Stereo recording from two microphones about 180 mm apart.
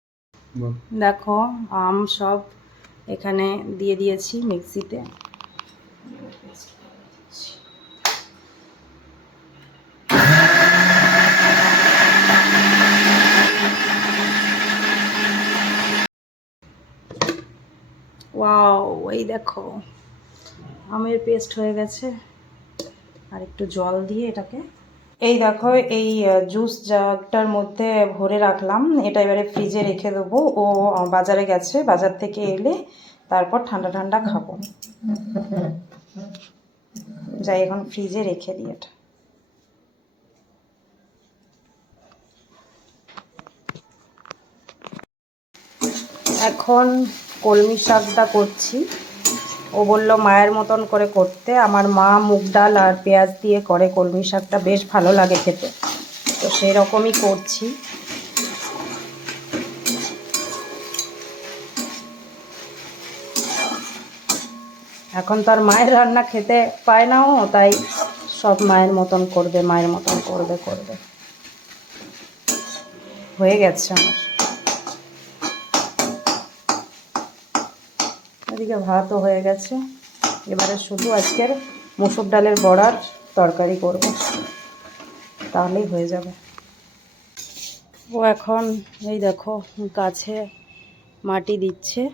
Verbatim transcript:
দেখো আম সব এখানে দিয়ে দিয়েছি মিক্সিতে। ওয়াও, এই দেখো আমের পেস্ট হয়ে গেছে। আর একটু জল দিয়ে এটাকে, এই দেখো এই জুস জাগটার মধ্যে ভরে রাখলাম। এটা এবারে ফ্রিজে রেখে দেবো। ও বাজারে গেছে, বাজার থেকে এলে তারপর ঠান্ডা ঠান্ডা খাবো। যাই এখন ফ্রিজে রেখে দিই এটা। এখন কলমি শাকটা করছি। ও বললো মায়ের মতন করে করতে। আমার মা মুগ ডাল আর পেঁয়াজ দিয়ে করে কলমি শাকটা, বেশ ভালো লাগে খেতে, তো সেই রকমই করছি। এখন তো আর মায়ের রান্না খেতে পায় না ও, তাই সব মায়ের মতন করবে, মায়ের মতন করবে করবে হয়ে গেছে আমার। এদিকে ভাতও হয়ে গেছে। এবারে শুধু আজকের মুসুর ডালের বড়ার তরকারি করব, তাহলেই হয়ে যাবে। ও এখন এই দেখো গাছে মাটি দিচ্ছে।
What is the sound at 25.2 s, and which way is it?
A woman's voice, 25° left (ahead or behind).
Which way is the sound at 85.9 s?
Centre (ahead or behind).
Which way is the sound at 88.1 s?
15° left (ahead or behind).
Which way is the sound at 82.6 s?
25° left (ahead or behind).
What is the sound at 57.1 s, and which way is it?
Speech, 20° left (ahead or behind).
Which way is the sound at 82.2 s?
15° left (ahead or behind).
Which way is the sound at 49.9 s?
10° left (ahead or behind).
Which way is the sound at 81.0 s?
25° left (ahead or behind).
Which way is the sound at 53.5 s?
15° left (ahead or behind).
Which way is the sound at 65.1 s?
20° left (ahead or behind).